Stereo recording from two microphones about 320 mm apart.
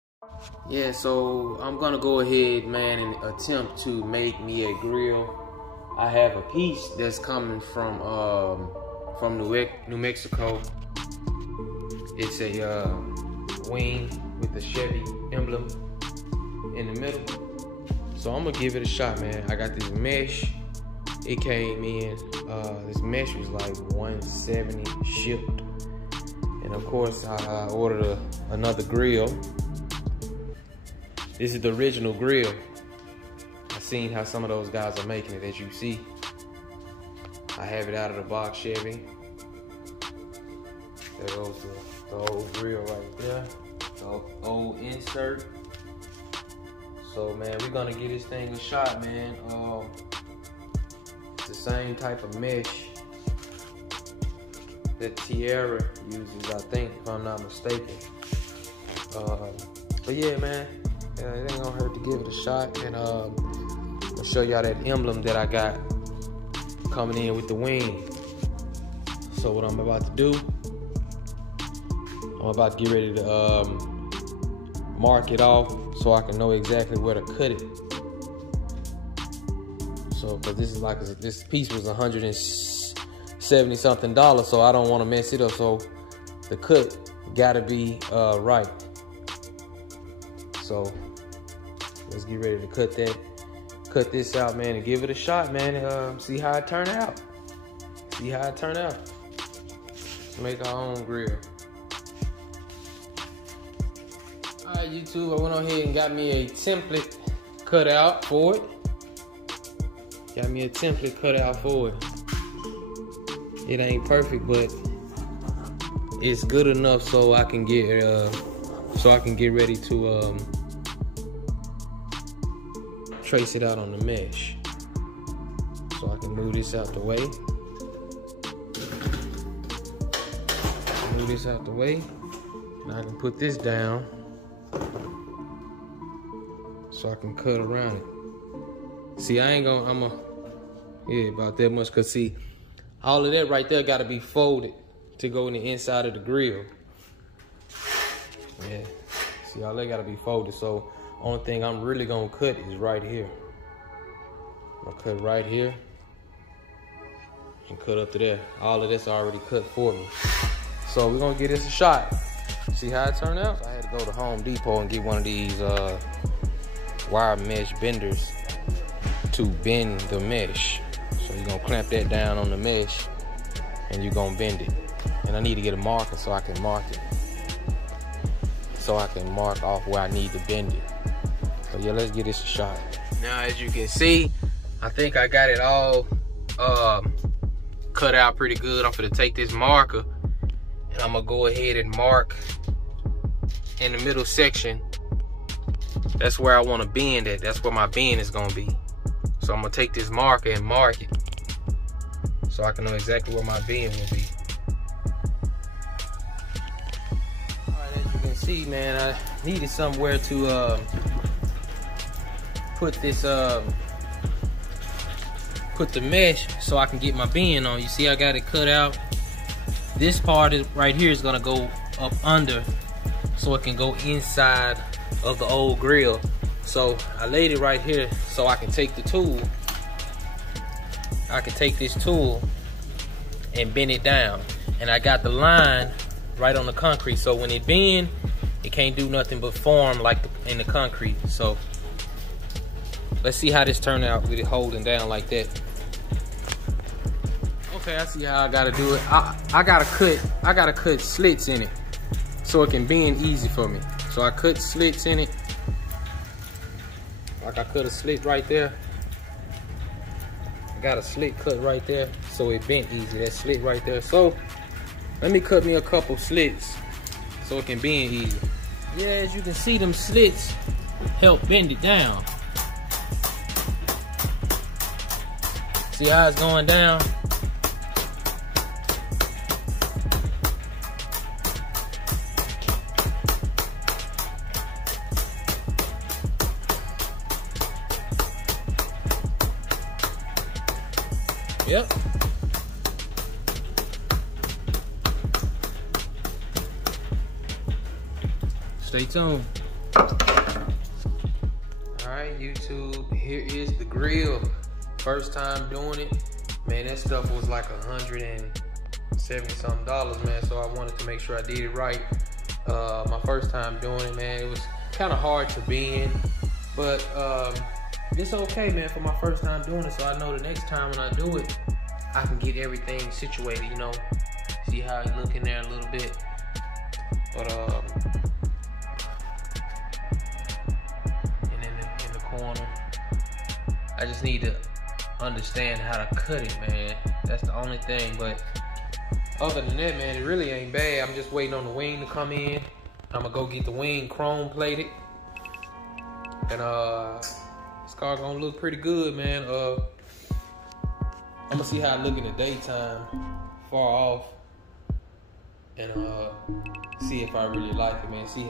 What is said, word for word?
Yeah, so I'm gonna go ahead, man, and attempt to make me a grill. I have a piece that's coming from um, from New, New Mexico. It's a uh, wing with the Chevy emblem in the middle. So I'm gonna give it a shot, man. I got this mesh. It came in. Uh, this mesh was like one seventy shipped, and of course I, I ordered a, another grill. This is the original grill. I seen how some of those guys are making it, as you see. I have it out of the box Chevy. There goes the, the old grill right there. The old insert. So man, we're gonna give this thing a shot, man. Um, it's the same type of mesh that Tierra uses, I think, if I'm not mistaken. Uh, but yeah, man. Yeah, it ain't gonna hurt to give it a shot, and um, I'll show y'all that emblem that I got coming in with the wing. So what I'm about to do, I'm about to get ready to um, mark it off so I can know exactly where to cut it. So, cause this is like this piece was one hundred seventy something dollars, so I don't want to mess it up. So the cut gotta be uh, right. So let's get ready to cut that, cut this out, man, and give it a shot, man. Uh, see how it turn out. See how it turn out. Let's make our own grill. All right, YouTube, I went on ahead and got me a template cut out for it. Got me a template cut out for it. It ain't perfect, but it's good enough so I can get uh, so I can get ready to um, trace it out on the mesh. So I can move this out the way. Move this out the way. And I can put this down so I can cut around it. See, I ain't gonna, I'm a, yeah, about that much, cause see, all of that right there gotta be folded to go in the inside of the grill. Yeah, see, all that gotta be folded. So only thing I'm really gonna cut is right here. I'm gonna cut right here and cut up to there. All of this already cut for me. So we're gonna give this a shot. See how it turned out? So I had to go to Home Depot and get one of these uh, wire mesh benders to bend the mesh. So you're gonna clamp that down on the mesh and you're gonna bend it. And I need to get a marker so I can mark it. So I can mark off where I need to bend it. So yeah, let's give this a shot. Now, as you can see, I think I got it all um, cut out pretty good. I'm gonna take this marker and I'm gonna go ahead and mark in the middle section That's where I want to bend at. That's where my bend is going to be. So I'm going to take this marker and mark it so I can know exactly where my bend will be. Alright, as you can see, man, I needed somewhere to uh, put this, uh, put the mesh so I can get my bend on. You see, I got it cut out. This part is, right here is going to go up under so it can go inside of the old grill. So I laid it right here so I can take the tool. I can take this tool and bend it down. And I got the line right on the concrete. So when it bend, it can't do nothing but form like in the concrete. So let's see how this turned out with it holding down like that. Okay, I see how I gotta do it. I, I gotta cut, I gotta cut slits in it so it can bend easy for me. So I cut slits in it. Like I cut a slit right there. I got a slit cut right there so it bent easy, that slit right there. So let me cut me a couple slits so it can bend easy. Yeah, as you can see, them slits help bend it down. See how it's going down? Yep. Stay tuned. Alright, YouTube, here is the grill. First time doing it. Man, that stuff was like a hundred seventy something dollars, man. So I wanted to make sure I did it right. Uh, my first time doing it, man. It was kind of hard to bend, but um, it's okay, man, for my first time doing it. So I know the next time when I do it, I can get everything situated, you know. See how it look in there a little bit. But um, and in the, in the corner, I just need to understand how to cut it, man. That's the only thing. But other than that, man, it really ain't bad. I'm just waiting on the wing to come in. I'm gonna go get the wing chrome plated, and uh, this car gonna look pretty good, man. Uh, I'm gonna see how I look in the daytime, far off, and uh, see if I really like it, man. See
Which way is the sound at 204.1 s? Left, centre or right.
Centre.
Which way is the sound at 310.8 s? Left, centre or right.
Centre.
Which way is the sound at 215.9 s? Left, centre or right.
Centre.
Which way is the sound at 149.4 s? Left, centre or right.
Centre.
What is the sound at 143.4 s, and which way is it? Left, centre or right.
Speech, centre.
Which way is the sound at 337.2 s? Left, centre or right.
Centre.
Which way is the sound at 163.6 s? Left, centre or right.
Centre.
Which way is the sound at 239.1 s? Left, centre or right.
Centre.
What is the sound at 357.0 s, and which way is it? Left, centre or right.
Speech, right.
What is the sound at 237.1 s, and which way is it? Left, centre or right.
Speech, centre.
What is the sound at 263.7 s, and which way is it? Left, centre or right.
Speech, centre.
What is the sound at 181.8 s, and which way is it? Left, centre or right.
Speech, centre.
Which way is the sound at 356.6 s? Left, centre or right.
Centre.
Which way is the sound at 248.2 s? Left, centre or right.
Centre.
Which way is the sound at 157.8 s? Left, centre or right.
Centre.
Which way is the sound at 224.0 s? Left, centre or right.
Centre.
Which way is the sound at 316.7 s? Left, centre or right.
Centre.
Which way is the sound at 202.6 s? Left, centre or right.
Right.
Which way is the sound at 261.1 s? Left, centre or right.
Centre.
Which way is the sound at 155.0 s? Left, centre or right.
Centre.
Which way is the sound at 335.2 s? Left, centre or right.
Centre.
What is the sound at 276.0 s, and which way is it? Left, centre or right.
Speech, centre.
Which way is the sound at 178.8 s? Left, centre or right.
Centre.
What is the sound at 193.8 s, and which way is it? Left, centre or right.
Speech, centre.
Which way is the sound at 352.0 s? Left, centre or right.
Right.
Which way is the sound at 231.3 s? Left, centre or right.
Centre.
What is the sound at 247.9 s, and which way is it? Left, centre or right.
Speech, centre.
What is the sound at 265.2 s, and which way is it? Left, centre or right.
Speech, centre.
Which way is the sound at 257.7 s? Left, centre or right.
Centre.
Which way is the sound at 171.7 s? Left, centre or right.
Centre.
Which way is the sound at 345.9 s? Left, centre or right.
Centre.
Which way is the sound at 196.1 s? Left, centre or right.
Centre.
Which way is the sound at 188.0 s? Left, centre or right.
Centre.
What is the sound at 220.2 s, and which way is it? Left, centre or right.
Speech, centre.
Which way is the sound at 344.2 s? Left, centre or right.
Centre.